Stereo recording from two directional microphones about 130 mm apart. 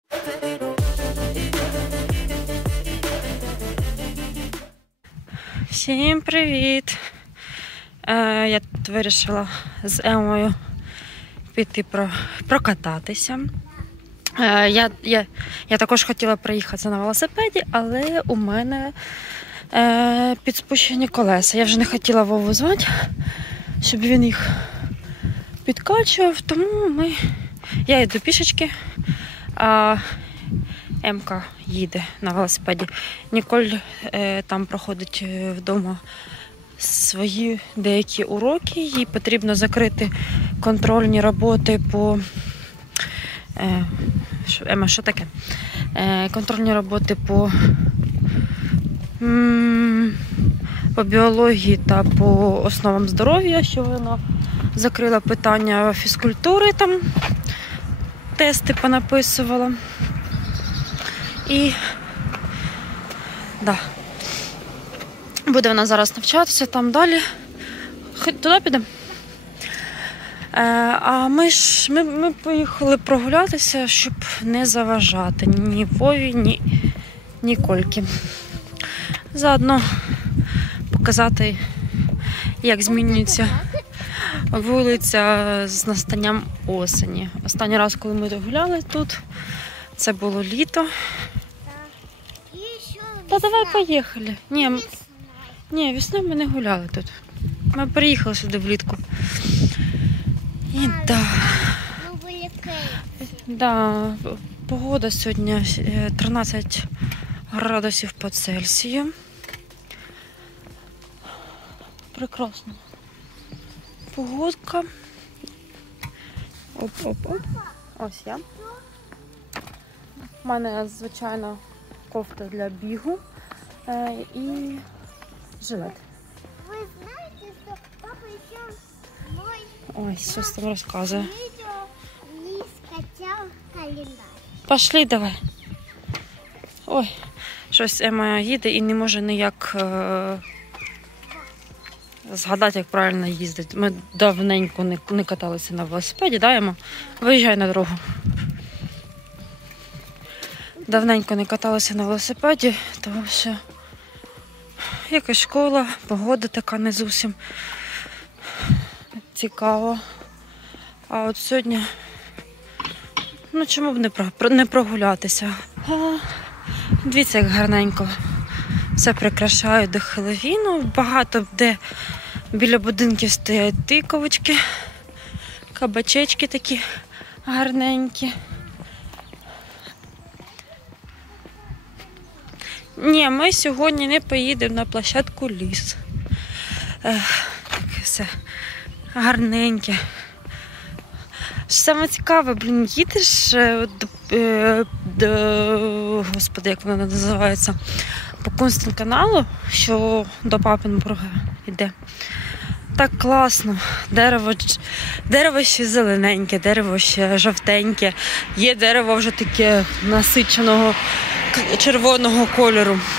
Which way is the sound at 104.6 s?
45° right (ahead or behind).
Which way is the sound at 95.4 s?
45° right (ahead or behind).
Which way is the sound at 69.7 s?
20° right (ahead or behind).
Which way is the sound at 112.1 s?
45° right (ahead or behind).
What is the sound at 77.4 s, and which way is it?
Speech, 30° right (ahead or behind).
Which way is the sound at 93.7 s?
45° right (ahead or behind).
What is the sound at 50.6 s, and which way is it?
Speech, 20° right (ahead or behind).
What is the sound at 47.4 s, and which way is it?
Speech, 30° right (ahead or behind).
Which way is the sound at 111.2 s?
40° right (ahead or behind).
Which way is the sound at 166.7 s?
45° right (ahead or behind).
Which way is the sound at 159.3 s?
40° right (ahead or behind).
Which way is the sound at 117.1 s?
90° right.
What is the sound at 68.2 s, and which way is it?
Speech, 35° right (ahead or behind).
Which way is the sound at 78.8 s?
15° right (ahead or behind).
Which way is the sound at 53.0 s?
25° right (ahead or behind).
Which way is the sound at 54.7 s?
25° right (ahead or behind).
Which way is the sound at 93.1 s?
45° right (ahead or behind).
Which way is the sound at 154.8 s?
20° right (ahead or behind).